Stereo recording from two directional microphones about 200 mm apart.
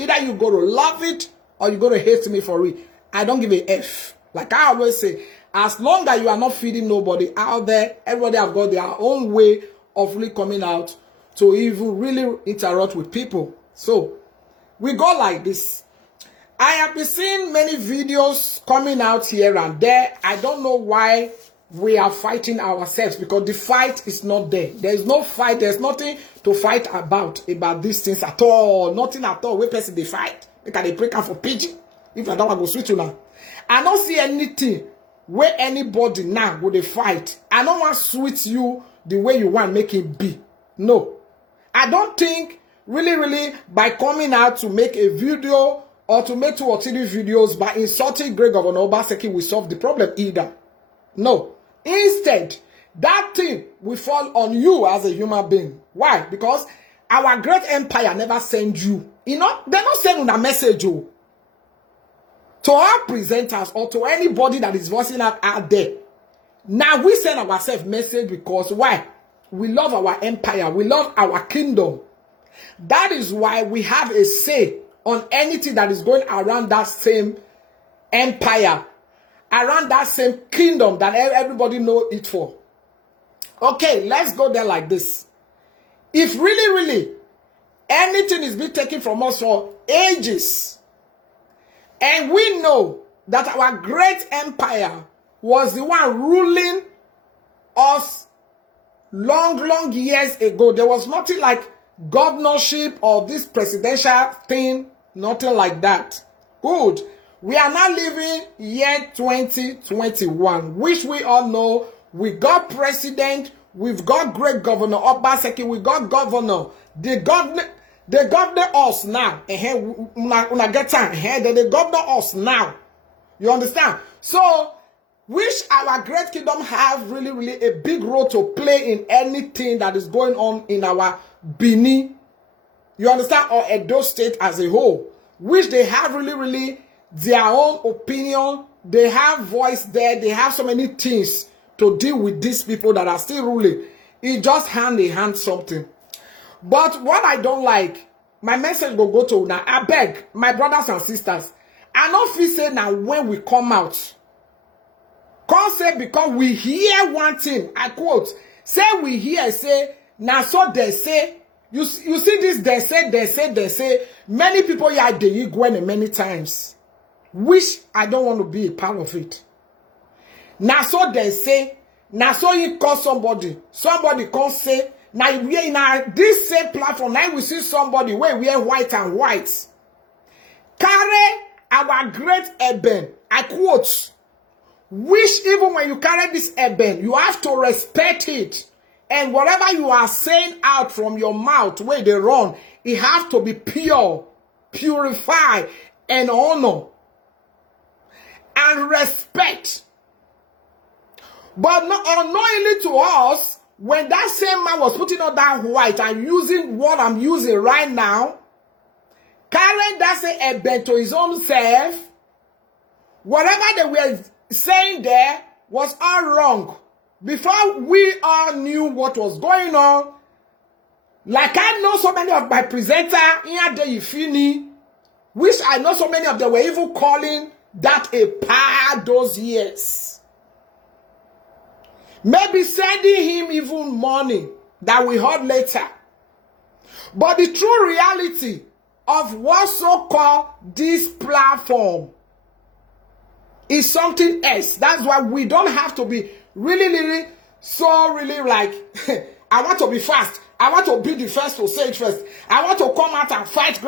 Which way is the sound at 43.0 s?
5° right (ahead or behind).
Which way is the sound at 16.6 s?
40° right (ahead or behind).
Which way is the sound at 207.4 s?
10° right (ahead or behind).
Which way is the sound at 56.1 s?
45° right (ahead or behind).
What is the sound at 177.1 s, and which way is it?
Speech, 10° right (ahead or behind).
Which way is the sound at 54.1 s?
5° right (ahead or behind).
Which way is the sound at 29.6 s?
Centre (ahead or behind).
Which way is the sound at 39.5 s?
5° right (ahead or behind).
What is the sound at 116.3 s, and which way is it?
Speech, centre (ahead or behind).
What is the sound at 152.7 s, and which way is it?
Speech, 10° right (ahead or behind).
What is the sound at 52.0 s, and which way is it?
Speech, 10° right (ahead or behind).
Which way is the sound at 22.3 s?
10° right (ahead or behind).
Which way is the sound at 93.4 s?
5° right (ahead or behind).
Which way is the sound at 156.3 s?
5° right (ahead or behind).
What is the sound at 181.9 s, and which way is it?
Speech, 5° right (ahead or behind).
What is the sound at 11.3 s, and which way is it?
Speech, 25° right (ahead or behind).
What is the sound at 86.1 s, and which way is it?
Speech, 5° right (ahead or behind).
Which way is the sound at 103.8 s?
10° right (ahead or behind).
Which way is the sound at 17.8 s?
5° right (ahead or behind).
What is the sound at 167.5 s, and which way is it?
A woman's voice, 10° right (ahead or behind).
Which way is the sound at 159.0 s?
10° right (ahead or behind).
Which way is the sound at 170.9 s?
Centre (ahead or behind).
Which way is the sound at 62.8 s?
5° right (ahead or behind).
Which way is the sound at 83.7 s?
5° right (ahead or behind).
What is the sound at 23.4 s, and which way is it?
Speech, 10° right (ahead or behind).